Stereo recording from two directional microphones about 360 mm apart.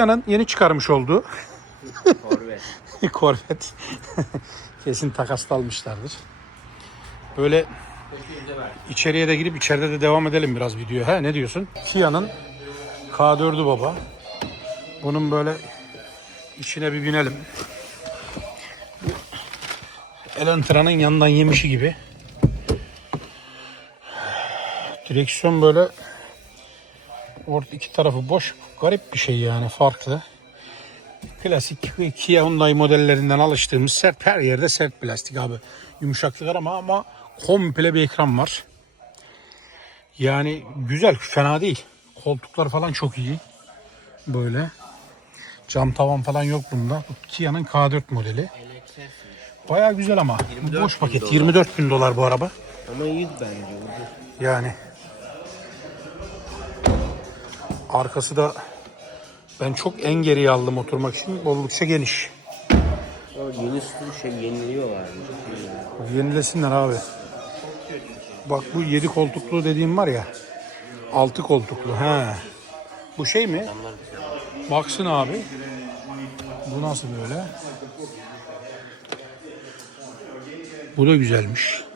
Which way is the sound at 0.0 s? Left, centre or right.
Centre.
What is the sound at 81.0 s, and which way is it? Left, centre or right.
A man's voice, right.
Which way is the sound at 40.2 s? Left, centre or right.
Centre.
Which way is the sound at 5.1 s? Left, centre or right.
Centre.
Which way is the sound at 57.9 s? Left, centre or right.
Centre.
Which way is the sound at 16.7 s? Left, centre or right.
Centre.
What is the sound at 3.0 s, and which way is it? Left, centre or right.
Speech, centre.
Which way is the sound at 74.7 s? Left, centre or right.
Centre.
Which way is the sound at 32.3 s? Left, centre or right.
Centre.